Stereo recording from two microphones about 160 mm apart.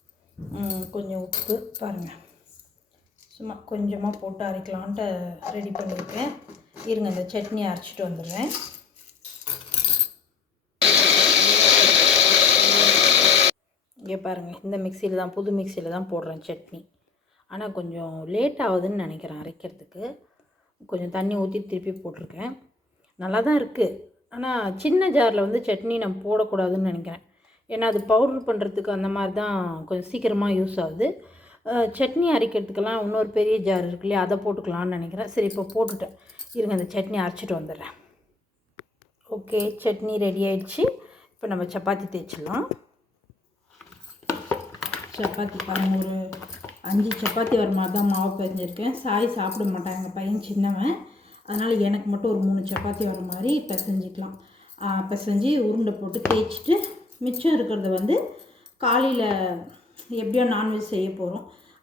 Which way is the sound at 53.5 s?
35° right (ahead or behind).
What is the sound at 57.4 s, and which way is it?
Speech, 35° right (ahead or behind).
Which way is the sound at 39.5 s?
10° right (ahead or behind).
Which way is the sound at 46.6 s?
15° left (ahead or behind).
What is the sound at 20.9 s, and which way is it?
A woman's voice, 10° right (ahead or behind).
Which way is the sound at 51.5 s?
35° right (ahead or behind).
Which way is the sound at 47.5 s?
35° right (ahead or behind).